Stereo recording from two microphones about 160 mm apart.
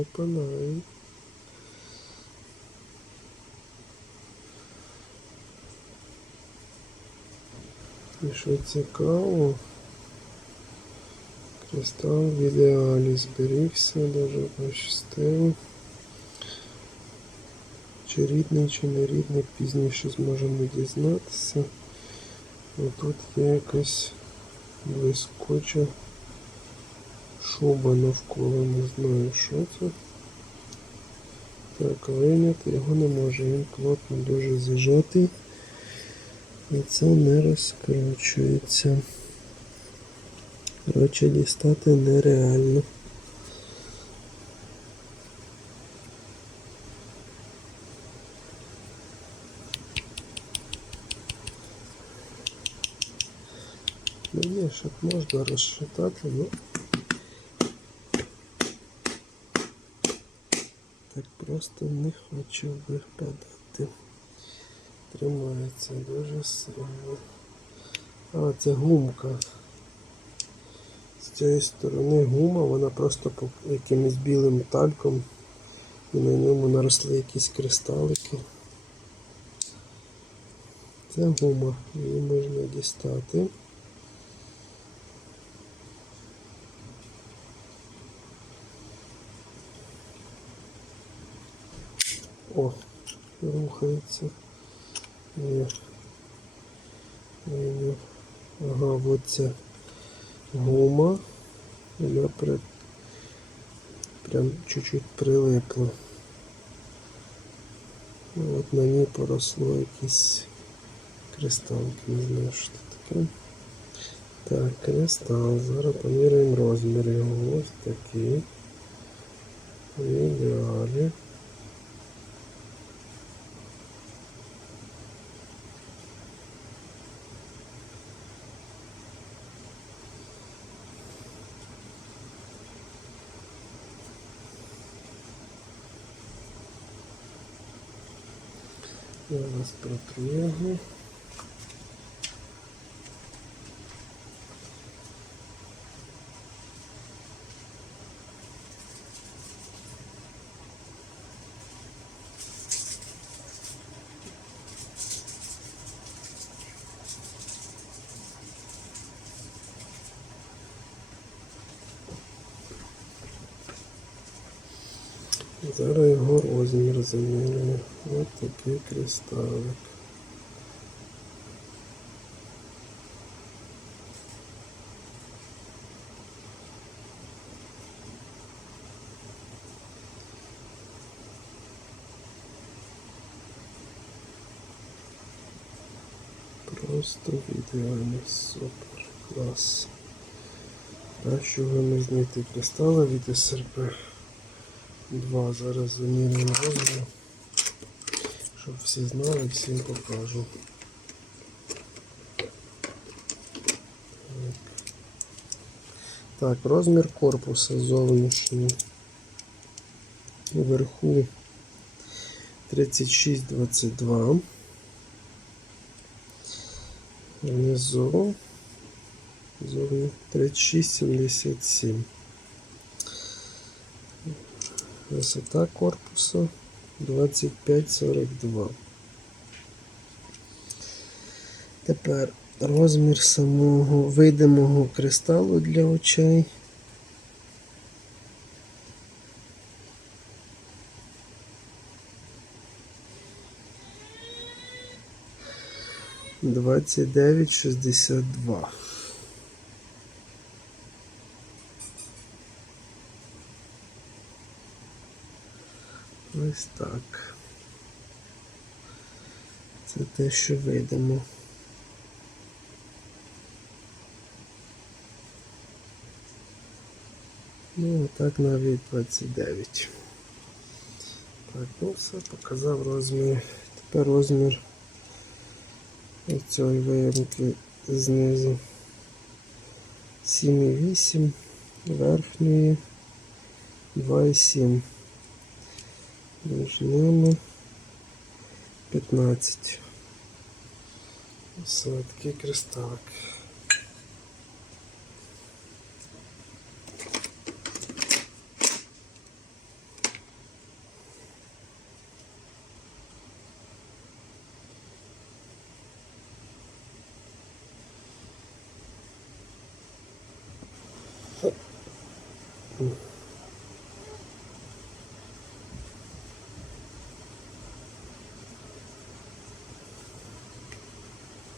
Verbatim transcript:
open і що цікаво, кристал в ідеалі зберігся, даже пощастило. Чи рідний, чи не рідний, пізніше зможемо дізнатися. Тут є якась блискуча шуба навколо, не знаю що це. Так, вийняти його не може, він плотно дуже зажатий. І це не розкручується. Коротше, дістати нереально. Мені ще можна розшатати, але так просто не хочу випадати. Тримається дуже сильно. А, це гумка. З цієї сторони гума, вона просто якимось білим тальком і на ньому наросли якісь кристалики. Це гума, її можна дістати. О, рухається. Є. Ага, вот ця гума. Вона при... прям чуть-чуть прилипла. От на ній поросло якісь кристалки, не знаю, що це таке. Так, кристал. Зараз поміряємо розмір його. Ось такий. В ідеалі. Я вас протру його. Зараз його розмір замірює. Ось такий кристалик. Просто ідеально, супер, клас. Кращого не знайти кристала від ес ер пі два. Зараз замірюємо розмір, щоб всі знали, всім покажу. Так, розмір корпуса зовнішній. Вверху тридцять шість двадцять два. Внизу тридцять шість сімдесят сім. Висота корпуса двадцять п'ять сорок два. Тепер розмір самого видимого кристалу для очей. двадцять дев'ять шістдесят два. Ось так. Це те, що видимо. Ну, а так навіть двадцять дев'ять. Так, ну все, показав розмір. Тепер розмір ось цієї виямки знизу. сім і вісім, верхньої два і сім. Між ними п'ятнадцять. Ось такий кристалик.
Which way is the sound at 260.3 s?
20° left (ahead or behind).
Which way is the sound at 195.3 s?
5° right (ahead or behind).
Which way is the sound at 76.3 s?
20° left (ahead or behind).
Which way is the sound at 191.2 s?
10° left (ahead or behind).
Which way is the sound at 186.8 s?
10° left (ahead or behind).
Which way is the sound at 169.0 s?
10° left (ahead or behind).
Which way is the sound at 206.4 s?
20° left (ahead or behind).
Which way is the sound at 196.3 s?
55° left (ahead or behind).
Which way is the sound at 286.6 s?
20° left (ahead or behind).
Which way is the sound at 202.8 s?
60° left (ahead or behind).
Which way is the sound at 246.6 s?
20° left (ahead or behind).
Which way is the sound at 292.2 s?
Centre (ahead or behind).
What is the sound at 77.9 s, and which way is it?
Speech, 25° left (ahead or behind).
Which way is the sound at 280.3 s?
20° left (ahead or behind).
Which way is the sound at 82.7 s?
35° left (ahead or behind).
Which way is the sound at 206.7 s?
25° left (ahead or behind).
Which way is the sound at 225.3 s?
25° left (ahead or behind).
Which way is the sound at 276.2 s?
15° left (ahead or behind).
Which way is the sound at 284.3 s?
90° left.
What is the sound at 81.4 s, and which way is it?
Speech, 30° left (ahead or behind).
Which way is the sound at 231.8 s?
20° left (ahead or behind).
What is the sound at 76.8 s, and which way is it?
Speech, 40° left (ahead or behind).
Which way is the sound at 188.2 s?
10° left (ahead or behind).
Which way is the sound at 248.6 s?
40° left (ahead or behind).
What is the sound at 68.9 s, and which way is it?
Speech, 25° left (ahead or behind).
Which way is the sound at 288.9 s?
15° left (ahead or behind).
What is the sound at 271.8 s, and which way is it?
Speech, 15° left (ahead or behind).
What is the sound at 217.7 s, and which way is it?
Speech, 25° left (ahead or behind).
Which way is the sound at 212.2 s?
20° left (ahead or behind).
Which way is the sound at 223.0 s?
25° left (ahead or behind).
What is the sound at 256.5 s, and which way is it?
Speech, 20° left (ahead or behind).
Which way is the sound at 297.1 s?
55° left (ahead or behind).